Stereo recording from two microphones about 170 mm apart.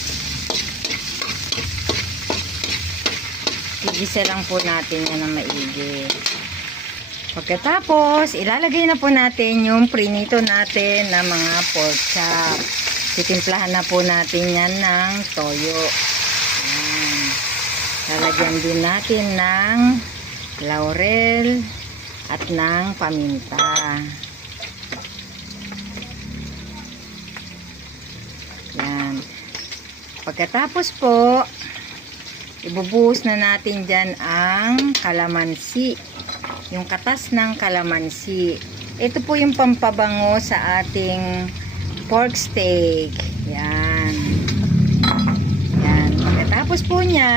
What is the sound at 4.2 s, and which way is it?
Speech, 20° right (ahead or behind).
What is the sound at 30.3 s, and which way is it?
Speech, 25° right (ahead or behind).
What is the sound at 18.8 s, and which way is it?
Speech, 30° right (ahead or behind).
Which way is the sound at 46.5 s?
25° right (ahead or behind).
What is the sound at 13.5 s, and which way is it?
Speech, 25° right (ahead or behind).